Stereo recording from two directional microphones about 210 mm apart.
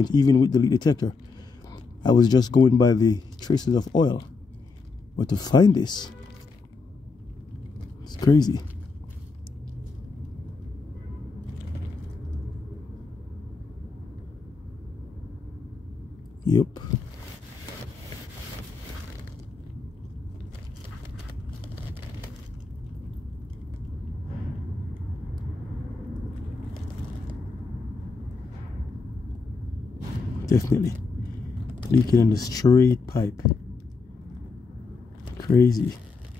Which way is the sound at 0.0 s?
20° left (ahead or behind).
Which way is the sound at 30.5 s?
15° left (ahead or behind).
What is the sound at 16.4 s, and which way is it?
Speech, 20° left (ahead or behind).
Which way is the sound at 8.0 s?
20° left (ahead or behind).